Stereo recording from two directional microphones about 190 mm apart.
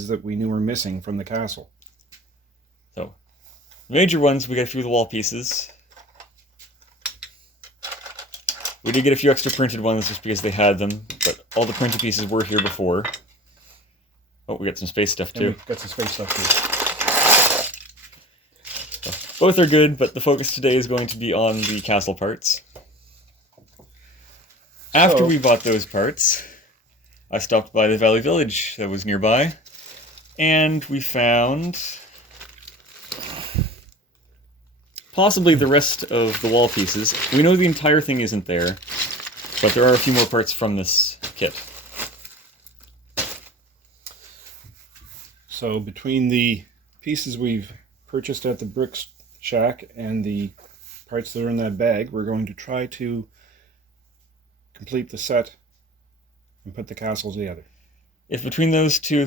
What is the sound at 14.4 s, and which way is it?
Speech, 30° left (ahead or behind).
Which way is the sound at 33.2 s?
25° right (ahead or behind).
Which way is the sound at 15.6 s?
15° right (ahead or behind).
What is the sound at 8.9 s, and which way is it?
Speech, 35° left (ahead or behind).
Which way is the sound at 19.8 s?
30° left (ahead or behind).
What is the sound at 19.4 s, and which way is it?
Speech, 30° left (ahead or behind).